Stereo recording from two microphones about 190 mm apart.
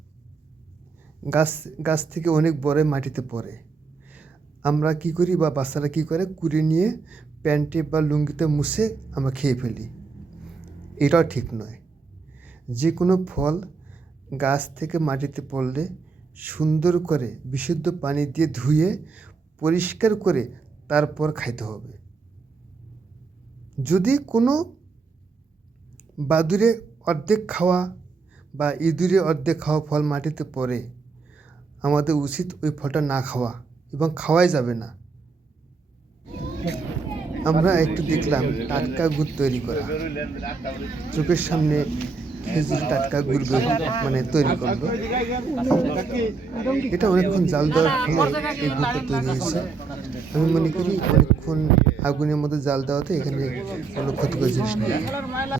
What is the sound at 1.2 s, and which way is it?
A man's voice, 10° right (ahead or behind).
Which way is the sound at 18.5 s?
5° right (ahead or behind).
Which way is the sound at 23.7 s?
10° right (ahead or behind).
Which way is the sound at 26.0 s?
5° right (ahead or behind).